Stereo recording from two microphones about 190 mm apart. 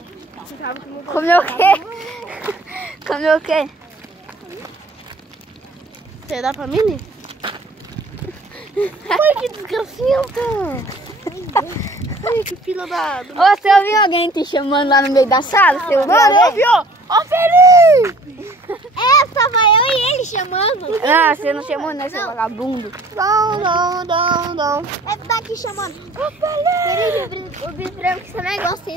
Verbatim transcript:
검역해. 검역해. Você dá pra mim? Ai, que desgraçada! Ai, que filha da... Ô, você ouviu alguém te chamando lá no meio da sala? Você ouviu? Mano, eu ouvi, ó! Ó, Felipe! É, tava eu e ele chamando. Ah, você não chamou, né, seu vagabundo? Não, não, não, não. Ele tá aqui chamando. Ô, Felipe! Felipe, o bicho branco que você não é igual você.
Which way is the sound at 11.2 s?
15° left (ahead or behind).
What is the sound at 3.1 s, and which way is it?
Speech, centre (ahead or behind).